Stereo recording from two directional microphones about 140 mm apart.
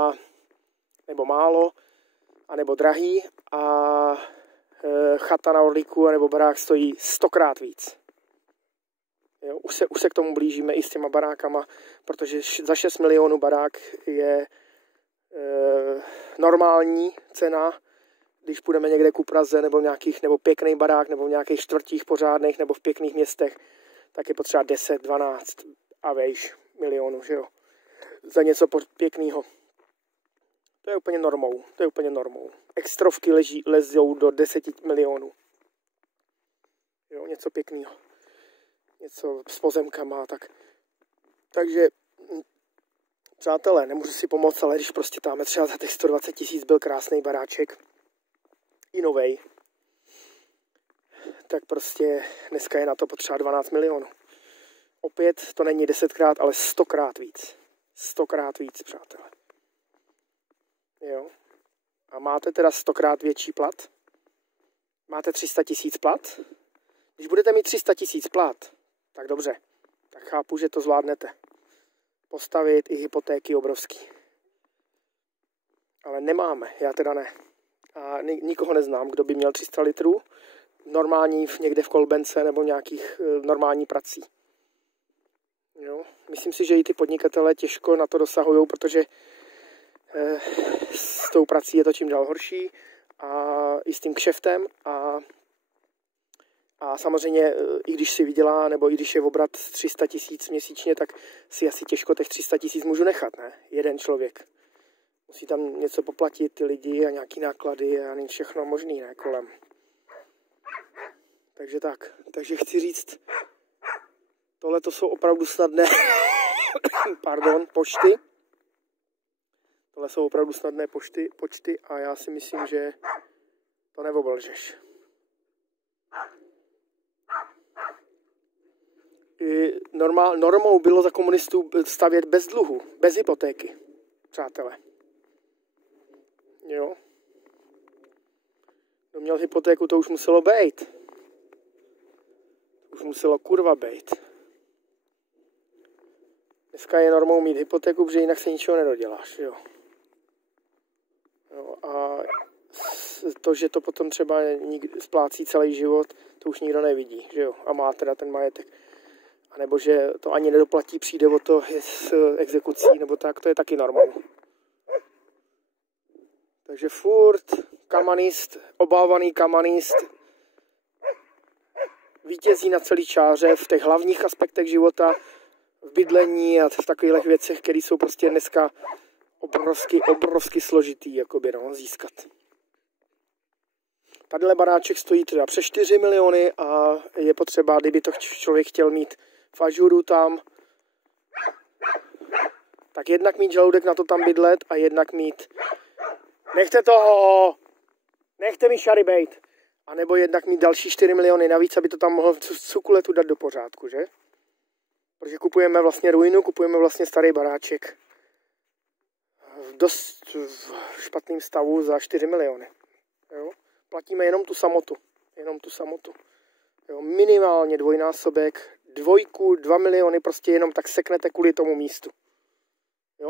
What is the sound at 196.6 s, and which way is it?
Speech, 25° right (ahead or behind).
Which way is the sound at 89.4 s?
30° right (ahead or behind).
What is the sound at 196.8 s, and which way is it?
Speech, 10° right (ahead or behind).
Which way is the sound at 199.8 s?
40° right (ahead or behind).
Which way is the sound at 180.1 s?
55° right (ahead or behind).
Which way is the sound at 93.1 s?
35° right (ahead or behind).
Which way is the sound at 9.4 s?
40° right (ahead or behind).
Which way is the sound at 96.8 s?
35° right (ahead or behind).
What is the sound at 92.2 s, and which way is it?
Speech, 15° right (ahead or behind).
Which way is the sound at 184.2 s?
30° right (ahead or behind).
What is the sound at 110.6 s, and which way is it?
Dog, 5° left (ahead or behind).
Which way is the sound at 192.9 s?
40° right (ahead or behind).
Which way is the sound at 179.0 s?
50° right (ahead or behind).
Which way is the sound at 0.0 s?
45° right (ahead or behind).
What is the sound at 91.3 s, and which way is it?
Speech, 40° right (ahead or behind).